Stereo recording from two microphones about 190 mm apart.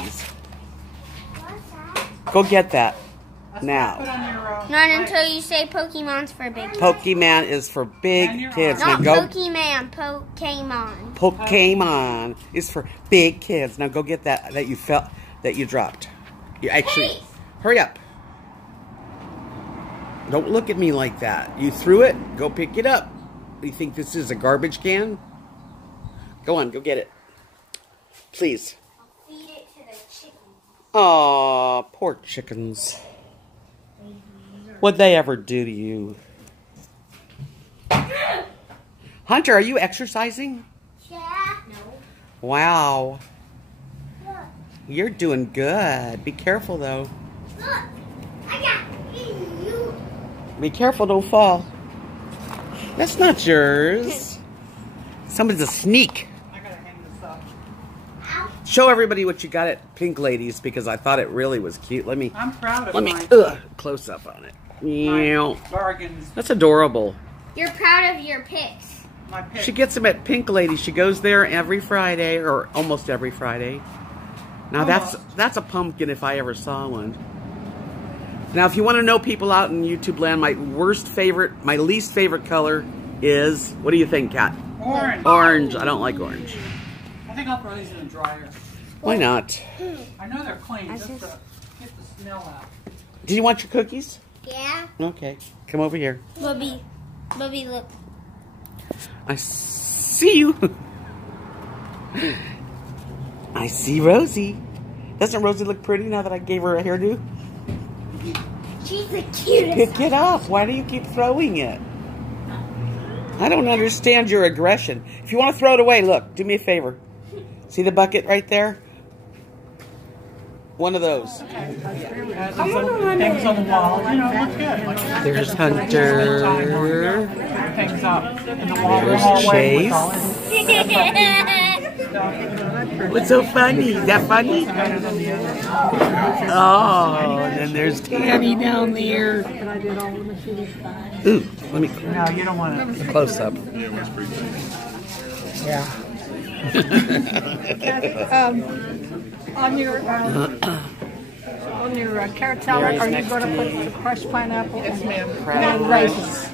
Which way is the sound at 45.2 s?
20° left (ahead or behind).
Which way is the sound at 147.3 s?
20° left (ahead or behind).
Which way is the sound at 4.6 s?
Centre (ahead or behind).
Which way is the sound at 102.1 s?
15° left (ahead or behind).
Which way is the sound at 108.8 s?
50° left (ahead or behind).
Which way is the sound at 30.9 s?
20° left (ahead or behind).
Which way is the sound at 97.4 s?
30° left (ahead or behind).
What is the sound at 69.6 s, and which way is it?
Speech, 10° left (ahead or behind).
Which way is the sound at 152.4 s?
10° right (ahead or behind).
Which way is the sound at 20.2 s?
20° left (ahead or behind).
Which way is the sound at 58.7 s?
15° left (ahead or behind).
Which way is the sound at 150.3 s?
5° right (ahead or behind).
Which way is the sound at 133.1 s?
Centre (ahead or behind).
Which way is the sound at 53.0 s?
90° left.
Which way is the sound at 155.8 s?
20° left (ahead or behind).